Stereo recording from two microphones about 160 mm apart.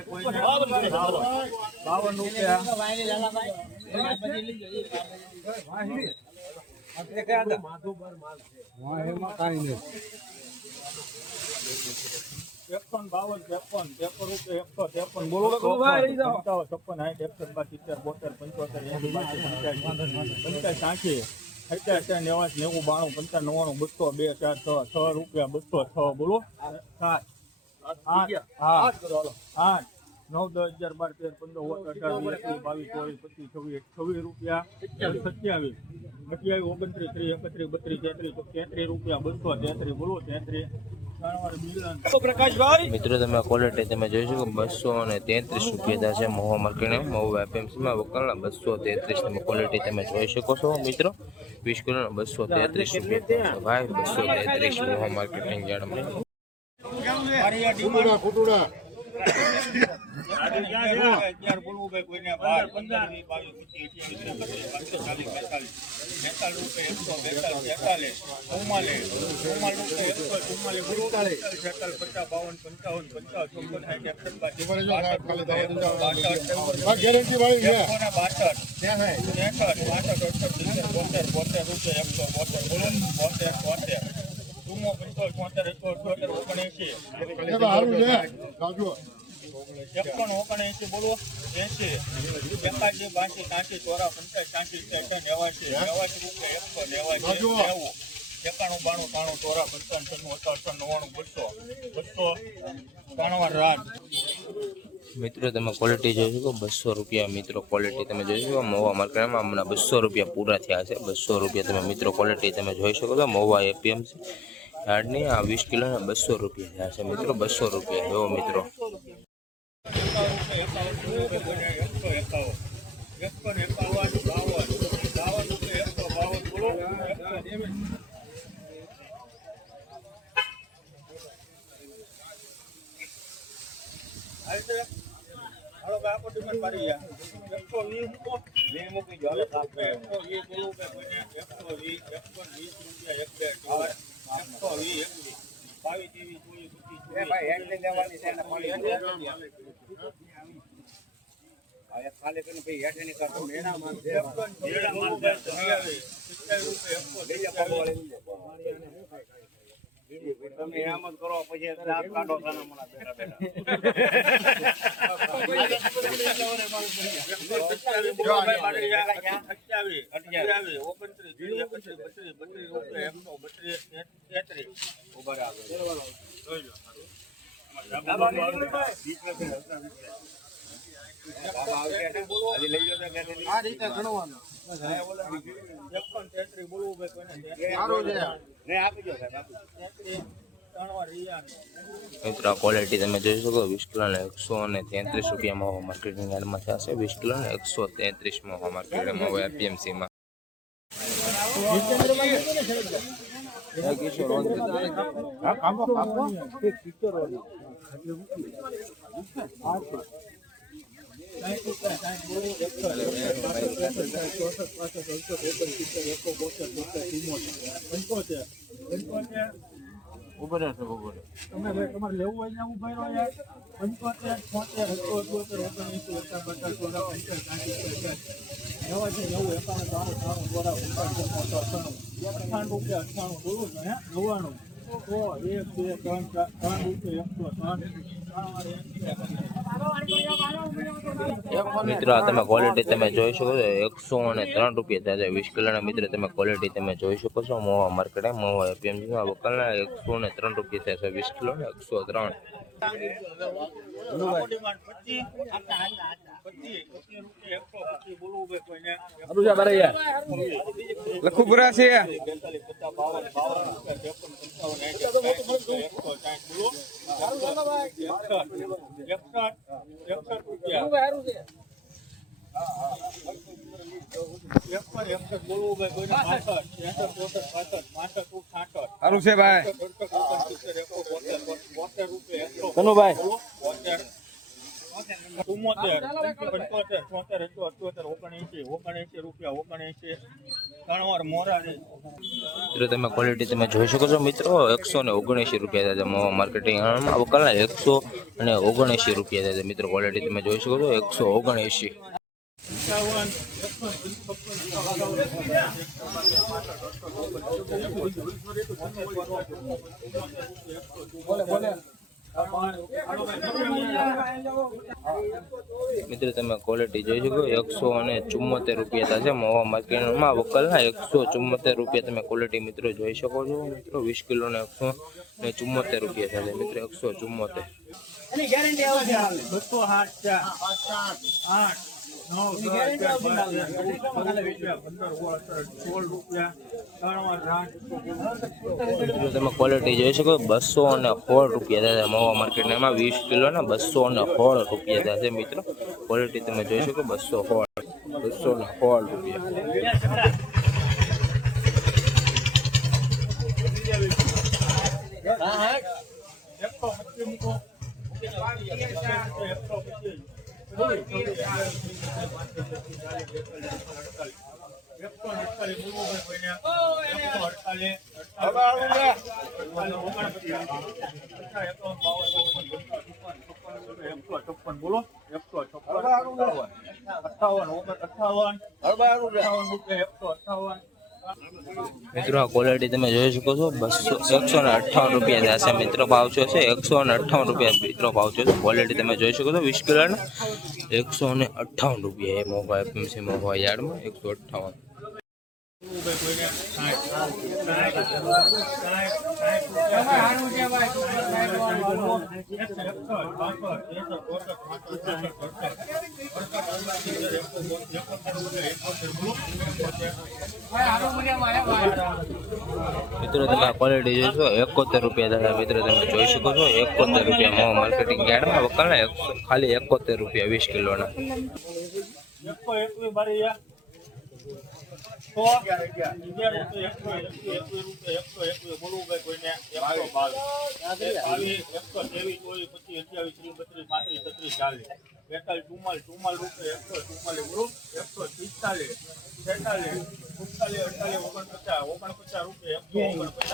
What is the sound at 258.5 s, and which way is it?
Speech, 50° right (ahead or behind).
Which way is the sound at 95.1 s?
40° right (ahead or behind).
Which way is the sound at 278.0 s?
50° right (ahead or behind).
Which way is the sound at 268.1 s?
50° right (ahead or behind).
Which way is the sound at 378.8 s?
75° right (ahead or behind).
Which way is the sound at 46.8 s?
5° left (ahead or behind).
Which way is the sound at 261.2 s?
90° right.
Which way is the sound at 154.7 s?
60° right (ahead or behind).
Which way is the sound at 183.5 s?
15° right (ahead or behind).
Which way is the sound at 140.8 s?
45° right (ahead or behind).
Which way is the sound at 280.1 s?
50° right (ahead or behind).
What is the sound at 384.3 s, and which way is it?
Speech, centre (ahead or behind).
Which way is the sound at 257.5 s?
55° right (ahead or behind).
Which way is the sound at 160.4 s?
35° right (ahead or behind).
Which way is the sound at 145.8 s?
40° right (ahead or behind).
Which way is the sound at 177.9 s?
55° right (ahead or behind).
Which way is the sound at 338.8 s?
Centre (ahead or behind).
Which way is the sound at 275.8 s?
75° right (ahead or behind).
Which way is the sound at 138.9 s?
70° right (ahead or behind).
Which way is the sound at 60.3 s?
90° right.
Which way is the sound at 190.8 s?
30° right (ahead or behind).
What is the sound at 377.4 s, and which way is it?
Speech, 35° left (ahead or behind).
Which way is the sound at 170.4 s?
20° right (ahead or behind).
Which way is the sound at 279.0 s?
90° right.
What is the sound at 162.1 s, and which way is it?
Speech, 5° right (ahead or behind).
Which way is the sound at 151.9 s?
90° right.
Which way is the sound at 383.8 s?
10° right (ahead or behind).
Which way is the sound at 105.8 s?
20° left (ahead or behind).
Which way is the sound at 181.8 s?
70° right (ahead or behind).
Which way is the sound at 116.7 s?
10° left (ahead or behind).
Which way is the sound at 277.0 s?
30° right (ahead or behind).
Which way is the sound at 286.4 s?
90° right.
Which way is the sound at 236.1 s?
15° left (ahead or behind).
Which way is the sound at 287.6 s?
20° right (ahead or behind).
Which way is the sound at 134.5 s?
40° right (ahead or behind).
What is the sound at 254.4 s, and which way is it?
Speech, 35° right (ahead or behind).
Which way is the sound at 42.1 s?
55° right (ahead or behind).